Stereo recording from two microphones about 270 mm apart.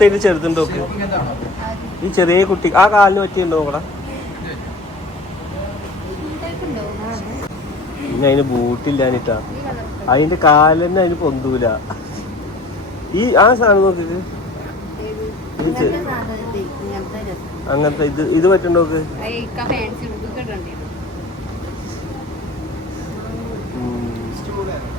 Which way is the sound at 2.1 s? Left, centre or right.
Centre.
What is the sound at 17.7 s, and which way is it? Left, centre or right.
Speech, centre.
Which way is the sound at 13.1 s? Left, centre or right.
Centre.